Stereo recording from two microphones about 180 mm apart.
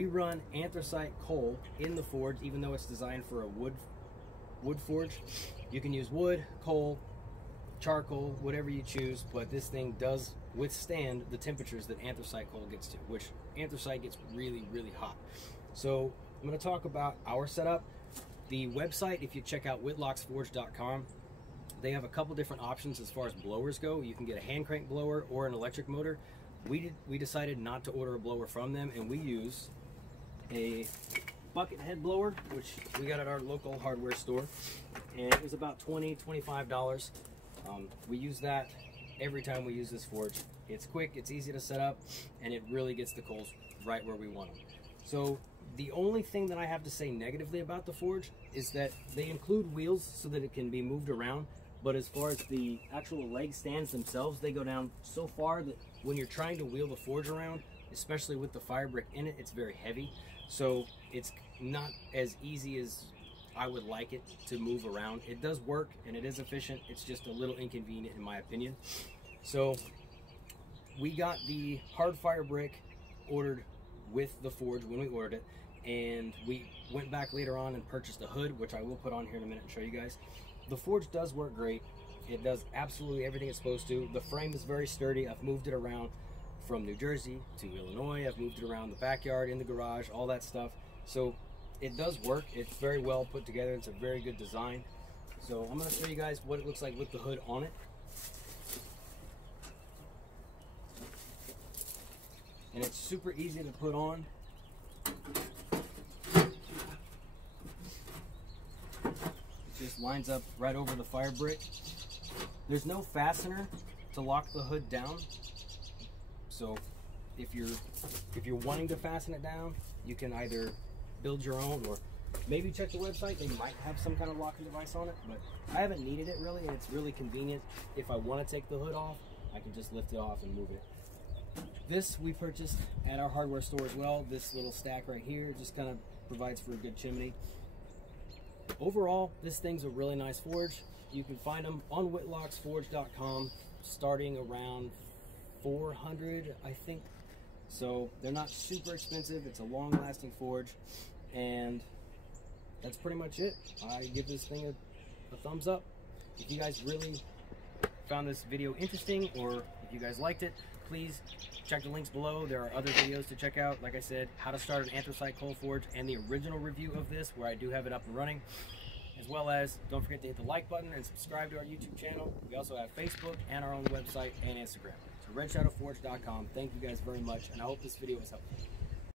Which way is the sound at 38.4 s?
5° right (ahead or behind).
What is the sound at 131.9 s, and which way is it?
Speech, 25° right (ahead or behind).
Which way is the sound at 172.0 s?
35° right (ahead or behind).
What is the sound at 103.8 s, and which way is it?
Speech, 15° right (ahead or behind).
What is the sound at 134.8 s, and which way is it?
Speech, 30° right (ahead or behind).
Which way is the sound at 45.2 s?
5° left (ahead or behind).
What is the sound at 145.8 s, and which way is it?
Speech, 30° right (ahead or behind).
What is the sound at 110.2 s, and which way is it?
Speech, 5° right (ahead or behind).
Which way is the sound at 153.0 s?
30° right (ahead or behind).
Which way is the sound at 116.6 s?
Centre (ahead or behind).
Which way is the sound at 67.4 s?
Centre (ahead or behind).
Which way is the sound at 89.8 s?
Centre (ahead or behind).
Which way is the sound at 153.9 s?
45° right (ahead or behind).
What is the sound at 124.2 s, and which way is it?
Speech, 20° right (ahead or behind).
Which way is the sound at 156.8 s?
45° right (ahead or behind).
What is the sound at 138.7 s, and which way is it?
Speech, 30° right (ahead or behind).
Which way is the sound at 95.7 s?
Centre (ahead or behind).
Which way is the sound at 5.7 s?
5° right (ahead or behind).